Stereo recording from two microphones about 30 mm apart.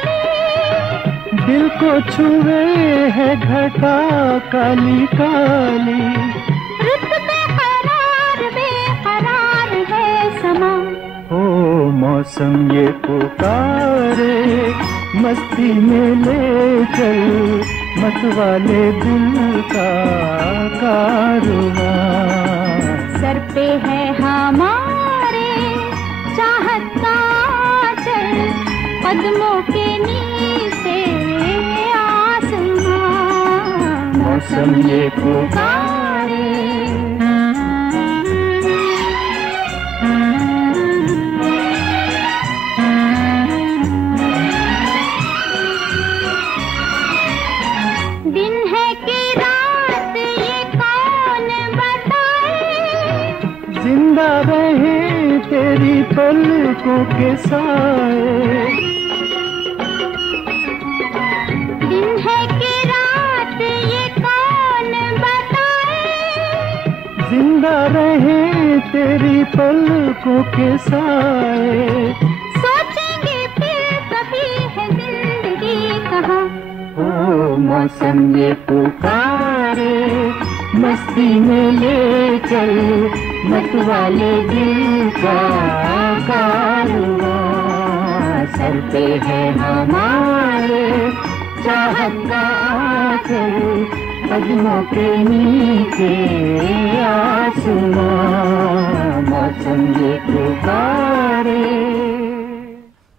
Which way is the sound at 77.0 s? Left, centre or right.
Centre.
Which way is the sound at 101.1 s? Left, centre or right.
Right.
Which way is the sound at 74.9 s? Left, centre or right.
Centre.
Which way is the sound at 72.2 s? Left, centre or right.
Right.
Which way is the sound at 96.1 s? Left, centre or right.
Centre.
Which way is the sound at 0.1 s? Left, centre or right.
Centre.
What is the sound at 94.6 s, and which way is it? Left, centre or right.
Music, centre.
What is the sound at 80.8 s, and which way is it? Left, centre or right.
Music, centre.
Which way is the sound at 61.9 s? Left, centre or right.
Centre.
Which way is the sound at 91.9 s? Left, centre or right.
Right.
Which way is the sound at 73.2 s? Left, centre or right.
Centre.